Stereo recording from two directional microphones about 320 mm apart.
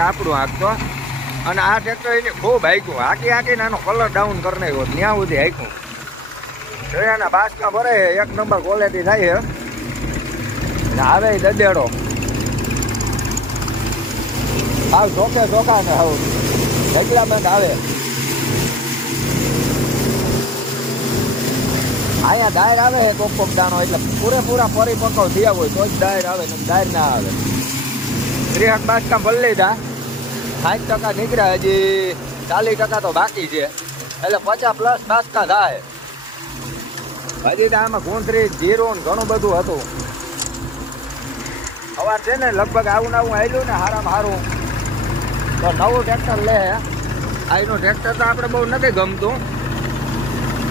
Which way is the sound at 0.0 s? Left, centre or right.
Centre.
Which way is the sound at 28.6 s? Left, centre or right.
Centre.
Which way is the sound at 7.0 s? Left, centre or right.
Centre.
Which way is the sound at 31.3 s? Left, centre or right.
Centre.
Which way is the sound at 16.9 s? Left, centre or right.
Centre.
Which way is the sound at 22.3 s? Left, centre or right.
Centre.